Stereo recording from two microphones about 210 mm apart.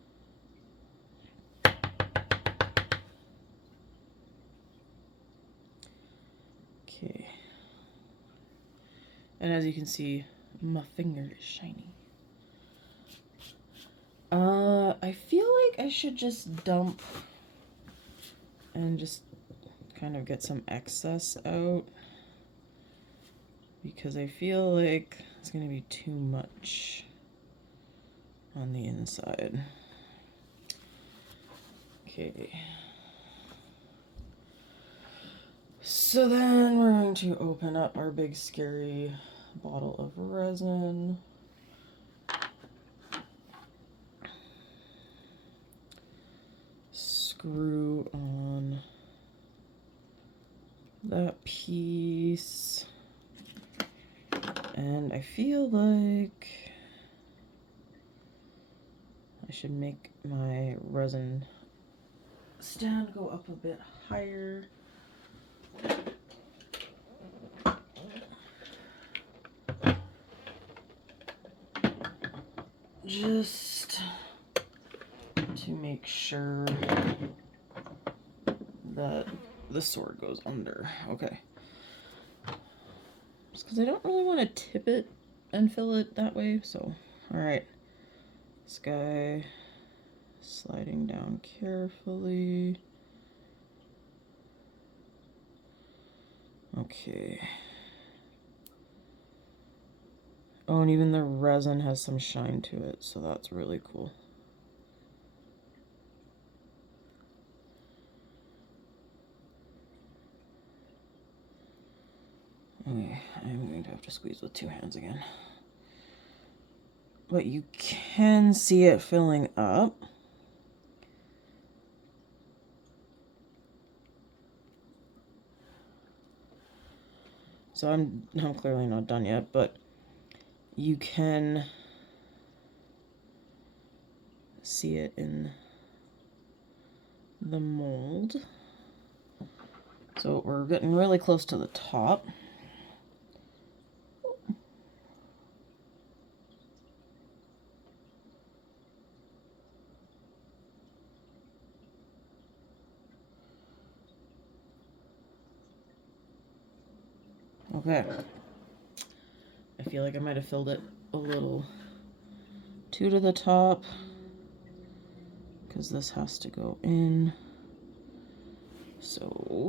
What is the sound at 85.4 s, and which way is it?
Speech, 50° right (ahead or behind).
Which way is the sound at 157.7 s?
50° right (ahead or behind).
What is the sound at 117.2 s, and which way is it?
Speech, 60° right (ahead or behind).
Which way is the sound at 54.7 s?
55° right (ahead or behind).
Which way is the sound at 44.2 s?
55° right (ahead or behind).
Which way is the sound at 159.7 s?
55° right (ahead or behind).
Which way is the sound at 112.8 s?
55° right (ahead or behind).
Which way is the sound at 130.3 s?
60° right (ahead or behind).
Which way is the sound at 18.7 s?
55° right (ahead or behind).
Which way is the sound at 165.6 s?
60° right (ahead or behind).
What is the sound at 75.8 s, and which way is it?
Speech, 40° right (ahead or behind).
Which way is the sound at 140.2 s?
50° right (ahead or behind).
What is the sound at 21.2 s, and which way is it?
Speech, 60° right (ahead or behind).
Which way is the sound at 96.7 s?
55° right (ahead or behind).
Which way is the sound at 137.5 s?
55° right (ahead or behind).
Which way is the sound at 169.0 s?
60° right (ahead or behind).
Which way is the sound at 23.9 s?
60° right (ahead or behind).